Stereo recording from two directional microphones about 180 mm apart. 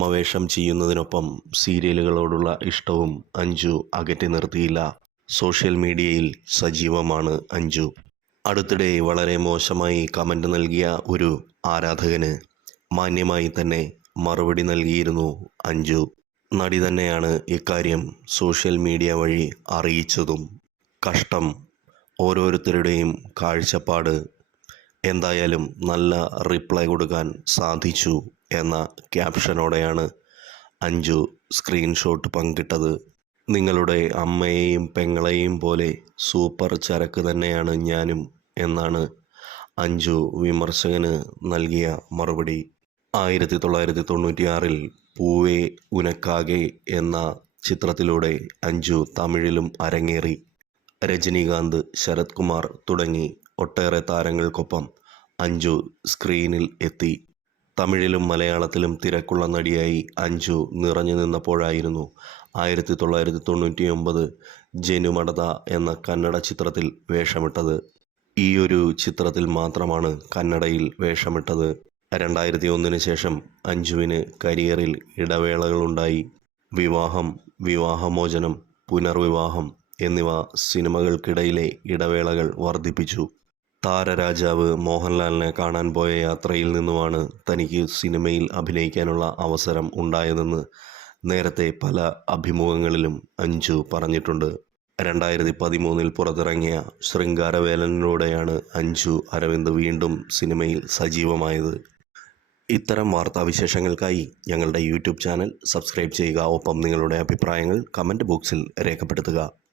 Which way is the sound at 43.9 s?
30° right (ahead or behind).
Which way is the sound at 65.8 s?
35° right (ahead or behind).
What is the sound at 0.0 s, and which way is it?
Speech, 35° right (ahead or behind).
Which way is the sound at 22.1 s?
35° right (ahead or behind).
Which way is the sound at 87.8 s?
35° right (ahead or behind).